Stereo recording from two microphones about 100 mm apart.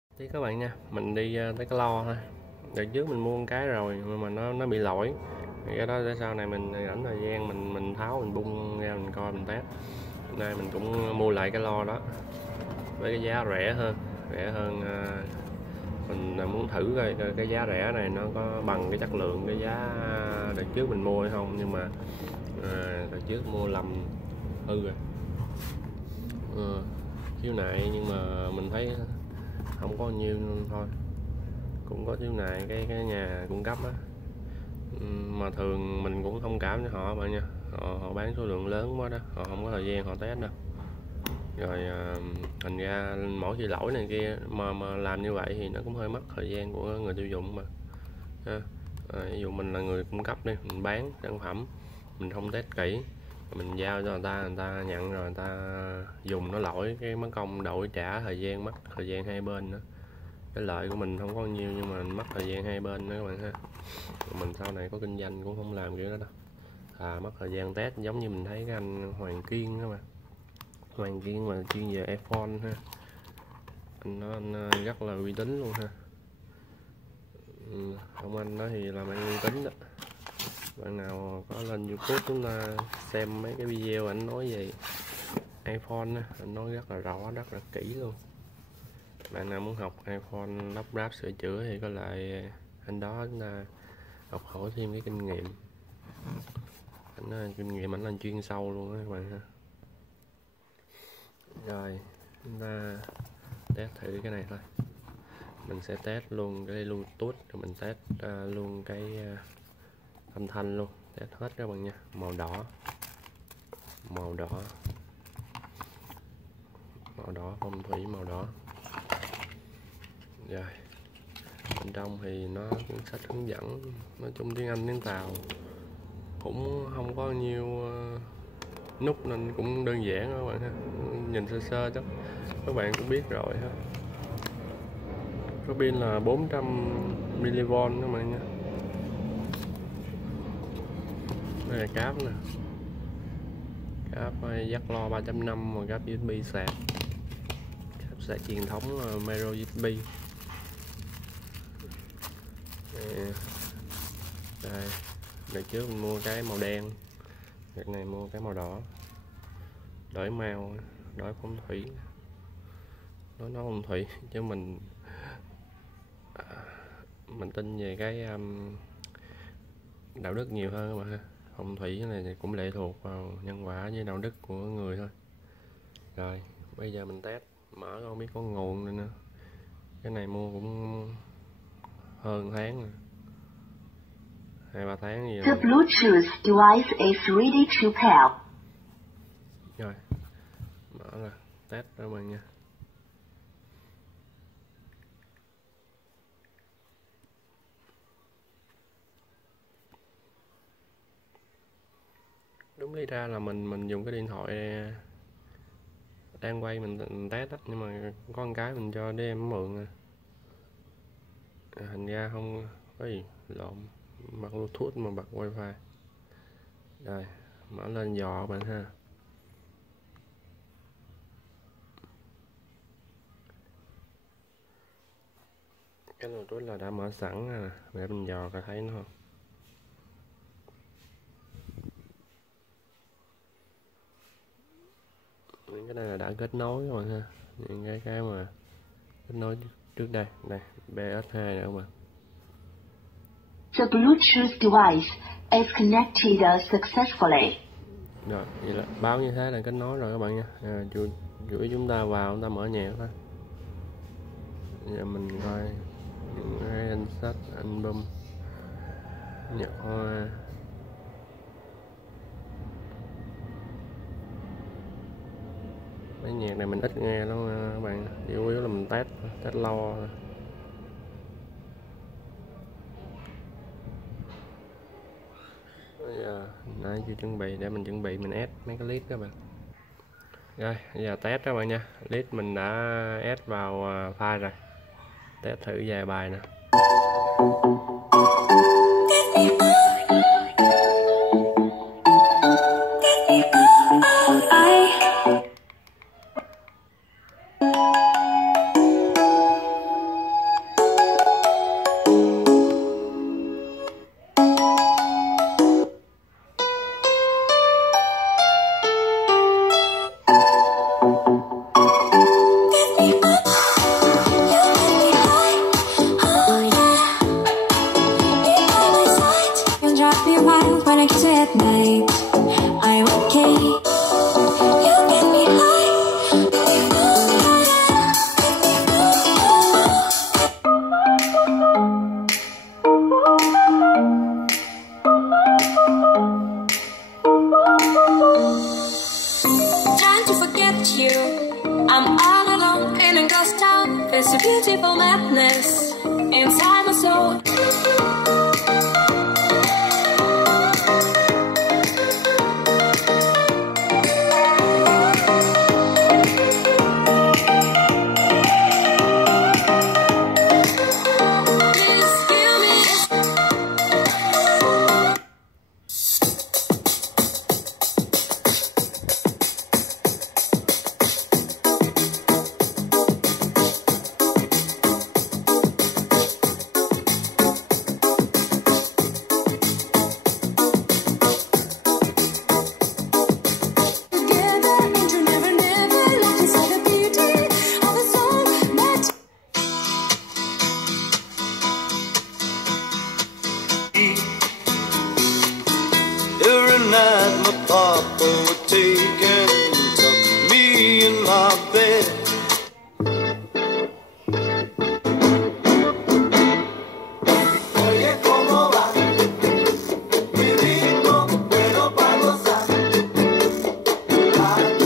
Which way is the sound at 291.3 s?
70° left (ahead or behind).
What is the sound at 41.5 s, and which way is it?
Speech, centre (ahead or behind).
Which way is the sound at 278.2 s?
20° right (ahead or behind).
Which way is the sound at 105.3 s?
5° right (ahead or behind).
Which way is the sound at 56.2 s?
10° right (ahead or behind).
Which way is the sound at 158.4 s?
15° right (ahead or behind).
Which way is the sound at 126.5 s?
Centre (ahead or behind).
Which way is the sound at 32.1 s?
30° right (ahead or behind).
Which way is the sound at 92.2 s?
Centre (ahead or behind).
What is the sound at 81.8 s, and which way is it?
Speech, 20° right (ahead or behind).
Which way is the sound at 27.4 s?
55° right (ahead or behind).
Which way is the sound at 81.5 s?
5° left (ahead or behind).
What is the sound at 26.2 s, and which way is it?
Vehicle, 40° right (ahead or behind).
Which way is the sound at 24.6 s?
90° right.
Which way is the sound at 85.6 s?
15° right (ahead or behind).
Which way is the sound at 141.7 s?
5° left (ahead or behind).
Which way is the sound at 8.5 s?
40° right (ahead or behind).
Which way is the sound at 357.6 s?
70° left (ahead or behind).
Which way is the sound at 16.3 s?
10° right (ahead or behind).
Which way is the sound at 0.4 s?
Centre (ahead or behind).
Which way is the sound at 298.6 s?
45° left (ahead or behind).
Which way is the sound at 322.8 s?
35° left (ahead or behind).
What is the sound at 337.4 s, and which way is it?
Music, 30° left (ahead or behind).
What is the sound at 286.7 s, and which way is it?
Music, 25° left (ahead or behind).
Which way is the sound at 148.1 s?
Centre (ahead or behind).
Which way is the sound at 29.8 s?
35° right (ahead or behind).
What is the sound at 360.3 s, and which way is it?
Music, 60° left (ahead or behind).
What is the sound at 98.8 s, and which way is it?
Speech, 20° right (ahead or behind).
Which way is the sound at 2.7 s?
15° right (ahead or behind).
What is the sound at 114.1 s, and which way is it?
Speech, 15° right (ahead or behind).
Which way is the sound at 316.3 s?
20° left (ahead or behind).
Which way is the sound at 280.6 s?
5° right (ahead or behind).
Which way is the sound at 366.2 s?
40° left (ahead or behind).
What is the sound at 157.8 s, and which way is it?
Speech, 35° right (ahead or behind).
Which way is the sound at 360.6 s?
40° left (ahead or behind).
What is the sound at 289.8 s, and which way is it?
Music, 60° left (ahead or behind).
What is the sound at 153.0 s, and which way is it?
Speech, 5° left (ahead or behind).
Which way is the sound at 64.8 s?
45° right (ahead or behind).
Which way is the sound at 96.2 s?
5° left (ahead or behind).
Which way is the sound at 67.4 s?
25° right (ahead or behind).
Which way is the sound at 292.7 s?
20° left (ahead or behind).